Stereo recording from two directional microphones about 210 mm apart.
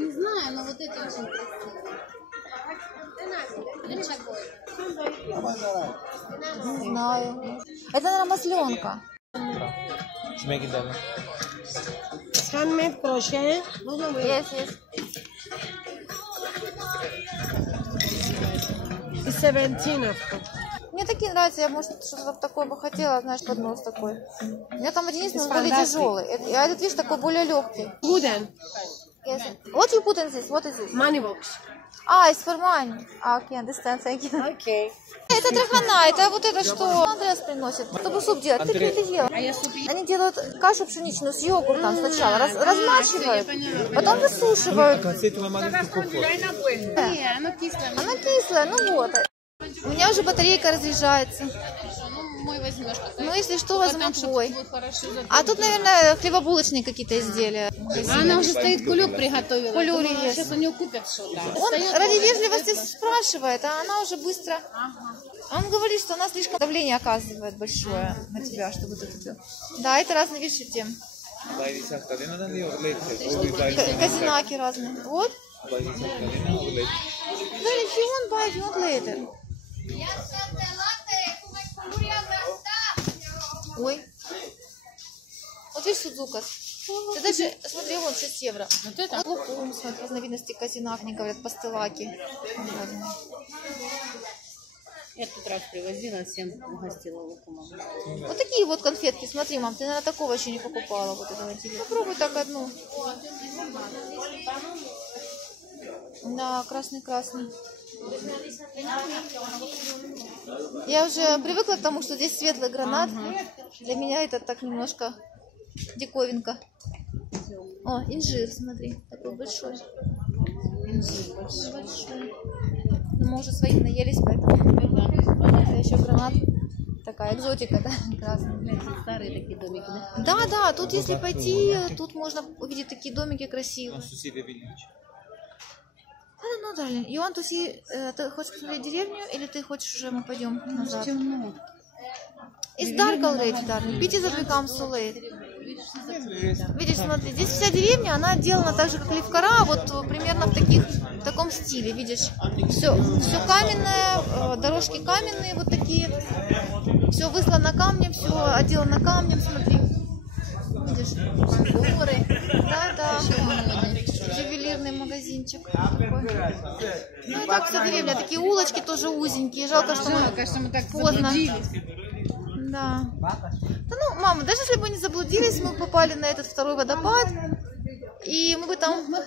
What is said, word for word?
Не знаю, но вот эти очень красивые. Для чего? Не знаю. Это, наверное, масленка. Handmade crochet. Yes, yes. И севентиновка. Мне такие нравятся, я, может, что-то такое бы хотела, знаешь, поднос такой. У меня там один единственный, он более тяжелый. А этот, видишь, такой более легкий. Wooden. Yes. What you put in this? What is it? Money box. Ah, it's for money. Ah, okay, understand, thank you. Okay. Это трахана, это вот это, что Андреас приносит, чтобы суп делать. Ты это делал. Они делают кашу пшеничную с йогуртом сначала, раз, размачивают, потом высушивают. Она кислая, ну вот. У меня уже батарейка разряжается. Мой возьмешь. Ну, если что, возьму твой. А тут, наверное, хлебобулочные какие-то изделия. Она уже стоит, кулек приготовила. Кулек есть. Сейчас у нее купят что-то. Он ради вежливости спрашивает, а она уже быстро... Он говорит, что она слишком давление оказывает большое на тебя, чтобы ты тут... Да, это разные вещи тем. Казинаки разные. Вот. Да, if you want buy, if you want later. Ой. Вот видишь, Судзукас. Ты даже, смотри, вон шесть евро. Вот это? Лукум, смотри, разновидности казинак, не говорят, пастылаки. Я тут раз привозила, всем угостила лукумом. Вот такие вот конфетки, смотри, мам, ты, наверное, такого еще не покупала. Вот этого тебе. Попробуй так одну. Да, красный-красный. Я уже привыкла к тому, что здесь светлый гранат. Ага. Для меня это так немножко диковинка. О, инжир, смотри, такой большой. Инжир большой. большой. Мы уже своим наелись, поэтому это еще гранат. Такая экзотика, да, красная. Старые такие домики, да? Да, да, тут если пойти, тут можно увидеть такие домики красивые. Ну, далее. You want to see, uh, ты хочешь посмотреть деревню, или ты хочешь уже мы пойдем назад? It's dark already, darling. Pity that we come so late. Видишь, смотри, здесь вся деревня, она отделана так же, как Левкара, вот примерно в таких, в таком стиле, видишь? Все, все каменное, дорожки каменные вот такие, все выслано камнем, все отделано камнем, смотри. Видишь, горы, да, да, ювелирный магазинчик такой. Ну и так вся деревня, такие улочки тоже узенькие, жалко, что мы, Жалко, что мы так поздно. Да. Да ну, мама, даже если бы не заблудились, мы попали на этот второй водопад, и мы бы там...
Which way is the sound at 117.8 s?
5° left (ahead or behind).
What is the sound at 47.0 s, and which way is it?
A woman's voice, 40° right (ahead or behind).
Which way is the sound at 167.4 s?
5° right (ahead or behind).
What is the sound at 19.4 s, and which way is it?
Speech, 20° right (ahead or behind).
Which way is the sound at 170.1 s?
50° right (ahead or behind).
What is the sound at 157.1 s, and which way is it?
Speech, centre (ahead or behind).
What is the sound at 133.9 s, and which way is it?
Speech, 35° left (ahead or behind).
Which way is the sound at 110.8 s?
20° right (ahead or behind).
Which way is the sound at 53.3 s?
Centre (ahead or behind).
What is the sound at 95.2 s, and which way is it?
Speech, 35° right (ahead or behind).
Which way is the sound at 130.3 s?
20° left (ahead or behind).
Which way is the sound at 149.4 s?
5° left (ahead or behind).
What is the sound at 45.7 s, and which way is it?
Speech, 15° right (ahead or behind).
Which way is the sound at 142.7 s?
5° left (ahead or behind).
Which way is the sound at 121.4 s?
25° left (ahead or behind).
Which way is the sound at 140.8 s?
20° right (ahead or behind).